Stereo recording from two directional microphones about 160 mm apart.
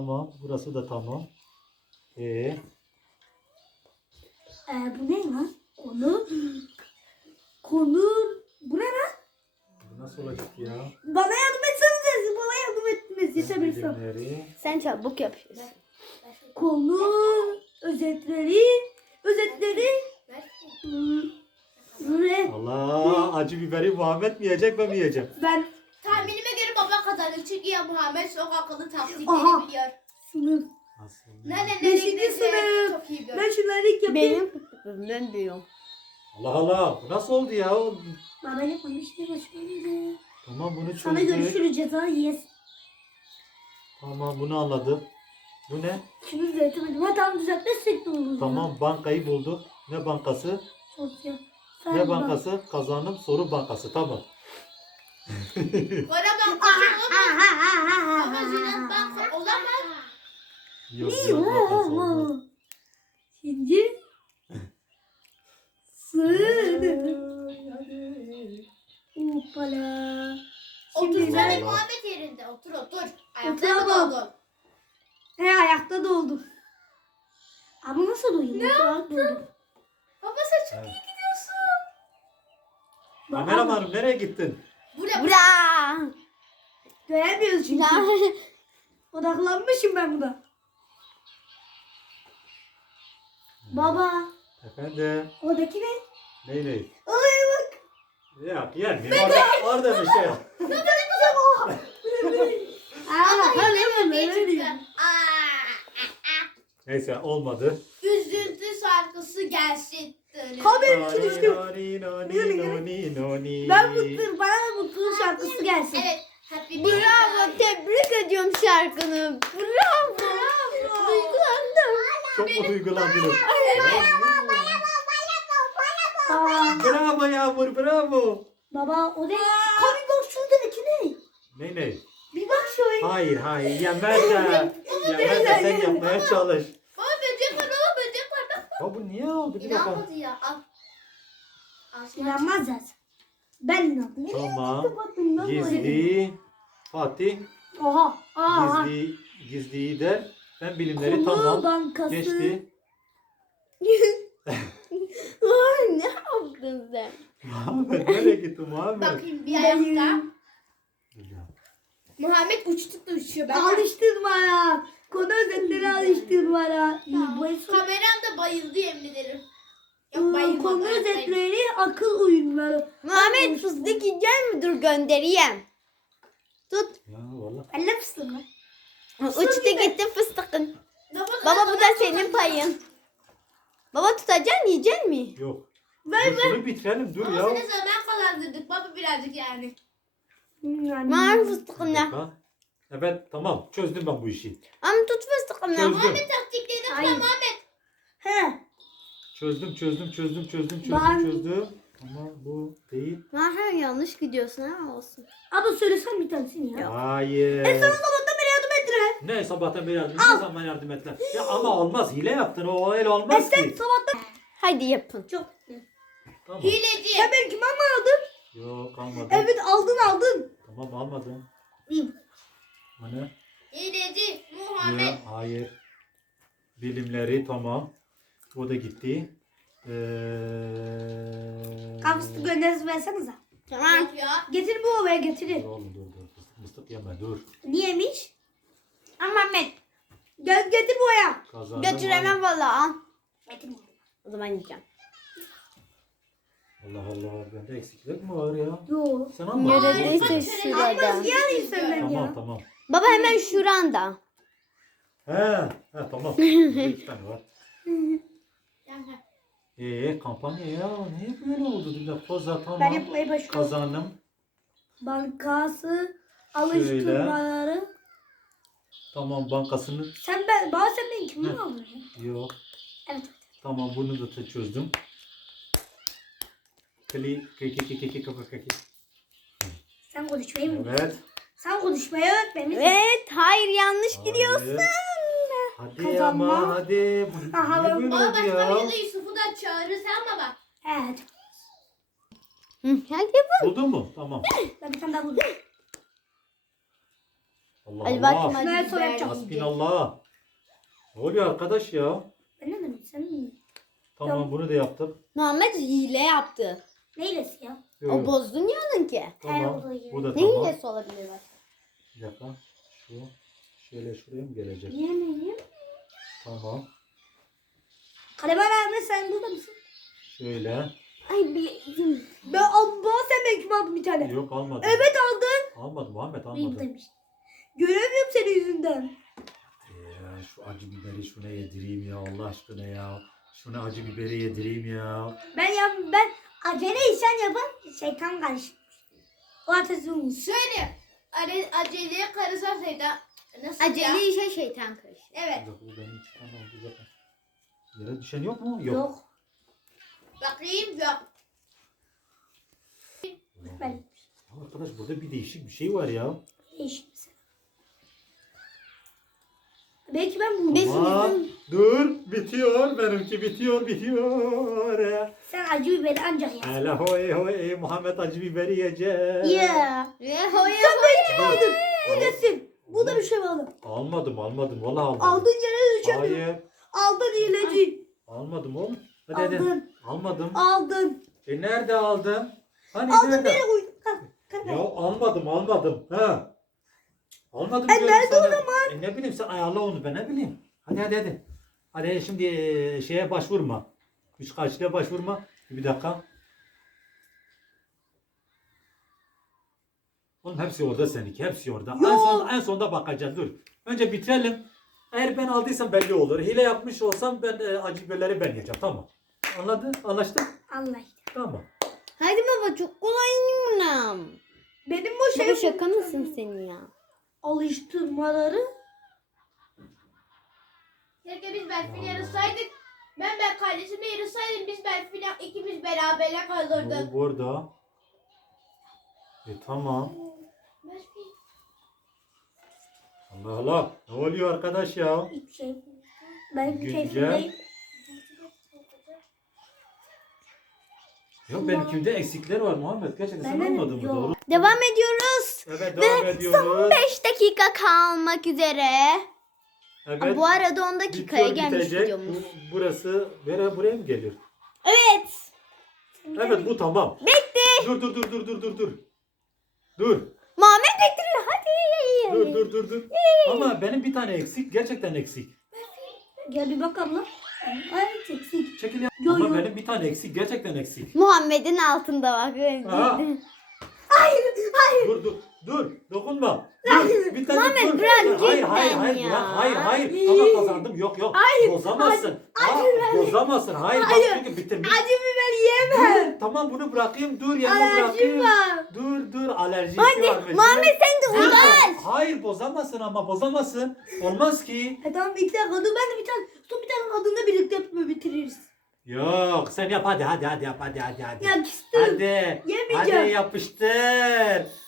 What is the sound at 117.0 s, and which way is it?
Child singing, 70° left (ahead or behind).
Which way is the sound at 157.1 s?
5° left (ahead or behind).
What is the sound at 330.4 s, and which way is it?
Speech, 10° left (ahead or behind).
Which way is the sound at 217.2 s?
5° right (ahead or behind).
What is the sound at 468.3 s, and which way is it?
A woman's voice, 5° left (ahead or behind).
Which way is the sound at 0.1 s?
5° left (ahead or behind).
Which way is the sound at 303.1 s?
5° right (ahead or behind).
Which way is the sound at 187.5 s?
50° right (ahead or behind).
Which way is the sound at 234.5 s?
5° right (ahead or behind).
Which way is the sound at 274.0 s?
10° left (ahead or behind).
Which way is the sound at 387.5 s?
10° left (ahead or behind).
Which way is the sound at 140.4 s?
60° right (ahead or behind).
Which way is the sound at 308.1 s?
25° left (ahead or behind).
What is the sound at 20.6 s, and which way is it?
A child's voice, 35° right (ahead or behind).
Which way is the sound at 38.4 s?
10° right (ahead or behind).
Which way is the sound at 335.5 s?
5° right (ahead or behind).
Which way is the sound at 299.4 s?
5° left (ahead or behind).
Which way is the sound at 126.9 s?
5° left (ahead or behind).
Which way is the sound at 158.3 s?
5° left (ahead or behind).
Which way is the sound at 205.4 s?
10° right (ahead or behind).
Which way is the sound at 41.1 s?
10° right (ahead or behind).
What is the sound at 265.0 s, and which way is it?
Speech, 10° right (ahead or behind).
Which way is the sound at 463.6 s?
10° left (ahead or behind).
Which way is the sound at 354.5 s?
Centre (ahead or behind).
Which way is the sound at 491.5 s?
30° right (ahead or behind).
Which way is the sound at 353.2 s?
5° right (ahead or behind).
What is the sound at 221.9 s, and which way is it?
Speech, 5° right (ahead or behind).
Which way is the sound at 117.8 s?
25° left (ahead or behind).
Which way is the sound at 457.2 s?
10° right (ahead or behind).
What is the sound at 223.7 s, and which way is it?
A child's voice, 45° right (ahead or behind).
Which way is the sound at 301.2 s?
10° left (ahead or behind).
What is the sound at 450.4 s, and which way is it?
A child's voice, 5° right (ahead or behind).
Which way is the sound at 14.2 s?
10° right (ahead or behind).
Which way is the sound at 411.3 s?
25° right (ahead or behind).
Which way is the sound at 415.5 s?
40° right (ahead or behind).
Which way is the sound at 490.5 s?
5° right (ahead or behind).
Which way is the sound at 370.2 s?
65° left (ahead or behind).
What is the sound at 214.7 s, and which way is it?
Speech, 10° left (ahead or behind).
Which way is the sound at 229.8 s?
10° left (ahead or behind).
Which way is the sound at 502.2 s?
10° left (ahead or behind).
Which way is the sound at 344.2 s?
55° left (ahead or behind).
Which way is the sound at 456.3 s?
10° left (ahead or behind).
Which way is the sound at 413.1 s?
40° right (ahead or behind).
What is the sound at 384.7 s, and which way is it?
A man's voice, 10° left (ahead or behind).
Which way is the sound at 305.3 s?
25° left (ahead or behind).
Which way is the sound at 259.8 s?
5° left (ahead or behind).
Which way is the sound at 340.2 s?
60° right (ahead or behind).